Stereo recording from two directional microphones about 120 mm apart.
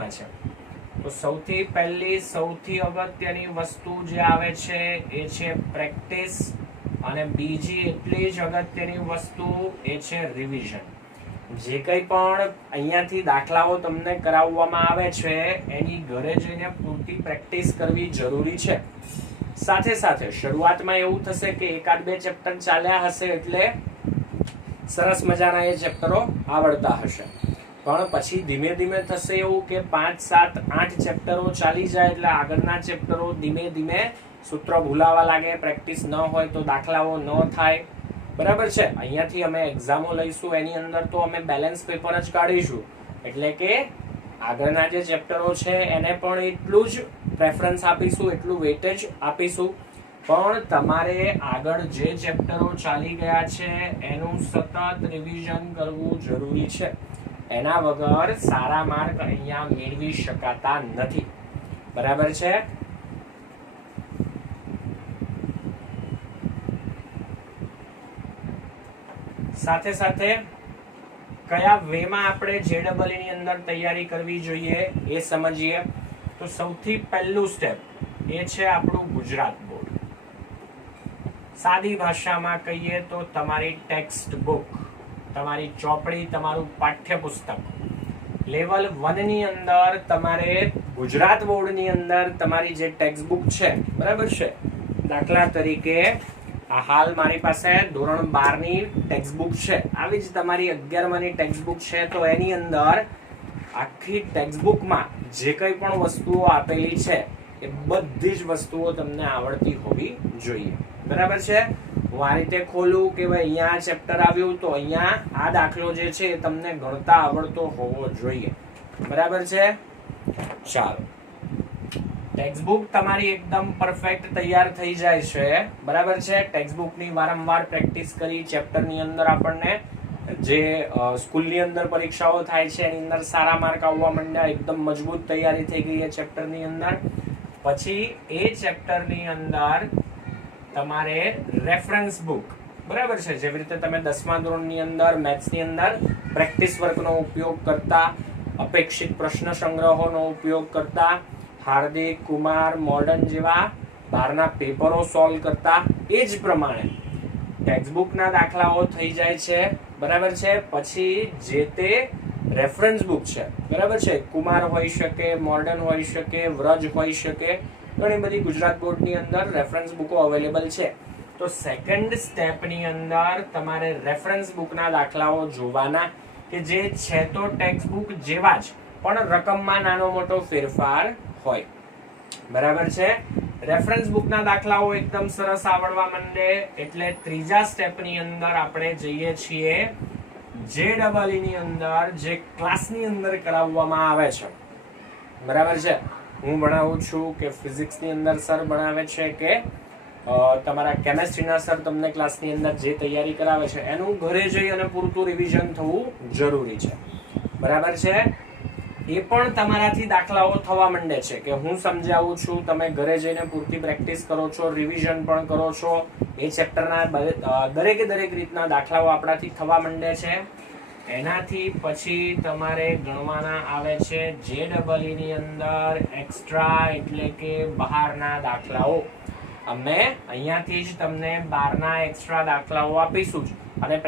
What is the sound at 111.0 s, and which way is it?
Speech, 25° right (ahead or behind).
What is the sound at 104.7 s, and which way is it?
Speech, 20° right (ahead or behind).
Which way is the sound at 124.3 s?
25° right (ahead or behind).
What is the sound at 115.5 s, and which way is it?
Speech, 25° right (ahead or behind).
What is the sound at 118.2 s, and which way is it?
Speech, 20° right (ahead or behind).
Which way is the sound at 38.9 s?
30° right (ahead or behind).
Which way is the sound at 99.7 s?
30° right (ahead or behind).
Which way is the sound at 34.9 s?
40° right (ahead or behind).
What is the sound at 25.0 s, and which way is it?
A man's voice, 40° right (ahead or behind).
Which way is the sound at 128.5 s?
25° right (ahead or behind).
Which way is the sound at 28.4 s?
35° right (ahead or behind).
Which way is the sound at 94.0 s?
35° right (ahead or behind).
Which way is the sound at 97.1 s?
30° right (ahead or behind).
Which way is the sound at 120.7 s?
60° right (ahead or behind).